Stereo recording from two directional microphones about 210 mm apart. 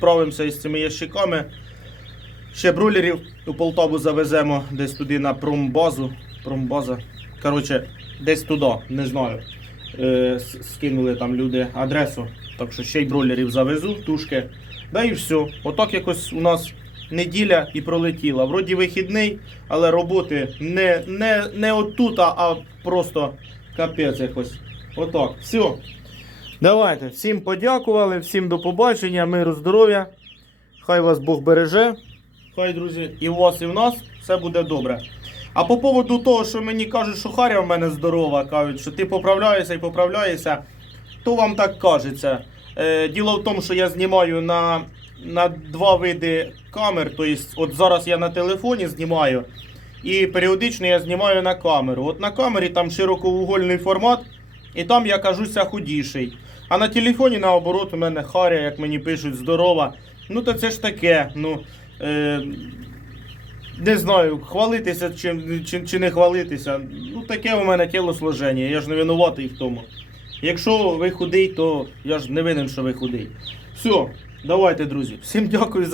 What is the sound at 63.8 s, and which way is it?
A man's voice, 5° left (ahead or behind).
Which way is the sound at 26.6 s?
30° left (ahead or behind).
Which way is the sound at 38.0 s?
Centre (ahead or behind).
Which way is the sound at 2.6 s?
Centre (ahead or behind).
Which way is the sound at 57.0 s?
5° left (ahead or behind).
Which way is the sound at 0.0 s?
5° left (ahead or behind).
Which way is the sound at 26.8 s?
15° left (ahead or behind).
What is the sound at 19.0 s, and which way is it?
Speech, centre (ahead or behind).